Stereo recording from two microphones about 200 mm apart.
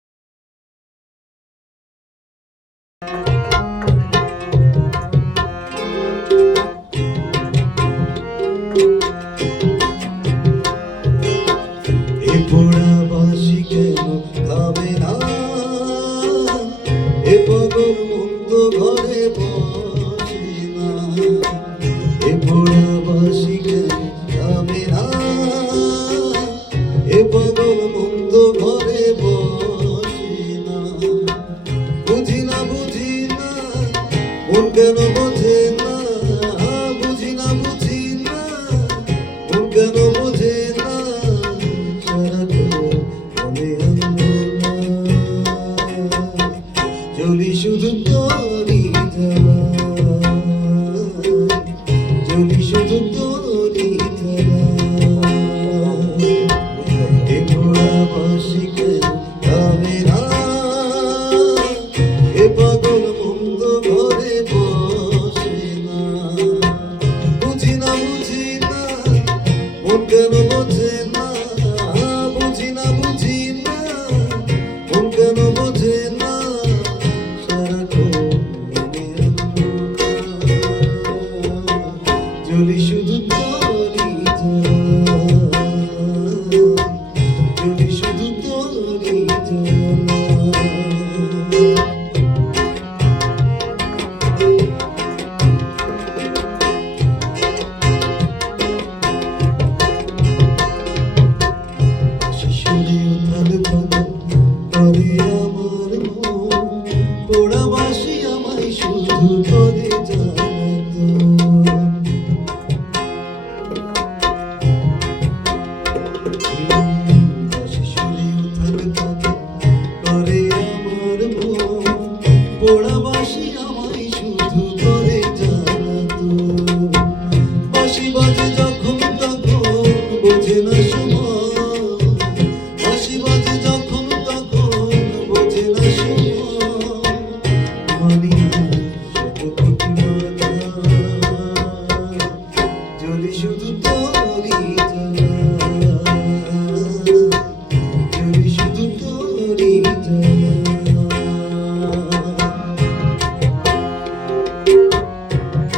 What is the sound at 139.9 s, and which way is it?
Music, 40° right (ahead or behind).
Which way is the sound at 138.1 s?
40° right (ahead or behind).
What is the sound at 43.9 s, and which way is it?
Music, 40° right (ahead or behind).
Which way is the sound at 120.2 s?
40° right (ahead or behind).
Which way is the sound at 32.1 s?
40° right (ahead or behind).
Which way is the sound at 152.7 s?
40° right (ahead or behind).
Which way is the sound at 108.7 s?
40° right (ahead or behind).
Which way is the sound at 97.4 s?
40° right (ahead or behind).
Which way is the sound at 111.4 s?
40° right (ahead or behind).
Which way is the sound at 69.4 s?
40° right (ahead or behind).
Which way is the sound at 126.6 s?
40° right (ahead or behind).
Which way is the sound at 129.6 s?
40° right (ahead or behind).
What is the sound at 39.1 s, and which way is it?
Music, 40° right (ahead or behind).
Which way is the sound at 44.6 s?
40° right (ahead or behind).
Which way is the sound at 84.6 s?
40° right (ahead or behind).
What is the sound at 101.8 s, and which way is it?
Music, 40° right (ahead or behind).